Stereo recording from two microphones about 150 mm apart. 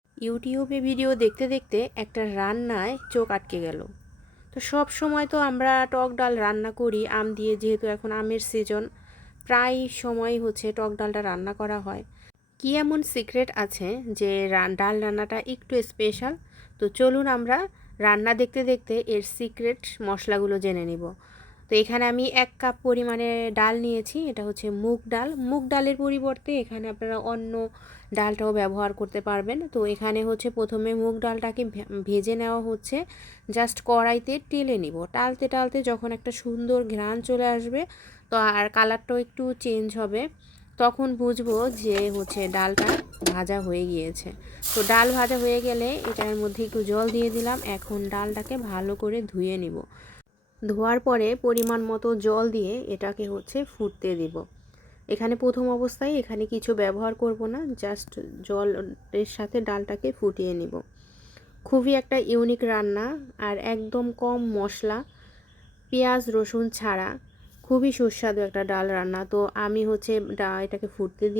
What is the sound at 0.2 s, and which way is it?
Speech, 15° left (ahead or behind).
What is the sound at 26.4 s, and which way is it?
Speech, 45° left (ahead or behind).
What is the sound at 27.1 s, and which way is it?
A woman's voice, 10° left (ahead or behind).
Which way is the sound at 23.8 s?
15° left (ahead or behind).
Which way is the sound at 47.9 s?
15° left (ahead or behind).